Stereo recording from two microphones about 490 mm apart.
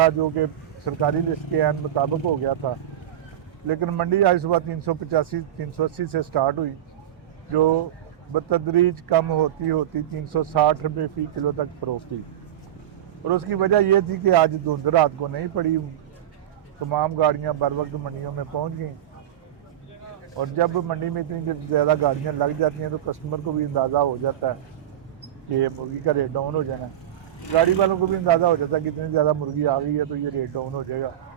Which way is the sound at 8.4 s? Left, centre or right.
Right.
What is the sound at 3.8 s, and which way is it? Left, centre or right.
A man's voice, right.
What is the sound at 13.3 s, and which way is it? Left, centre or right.
A man's voice, right.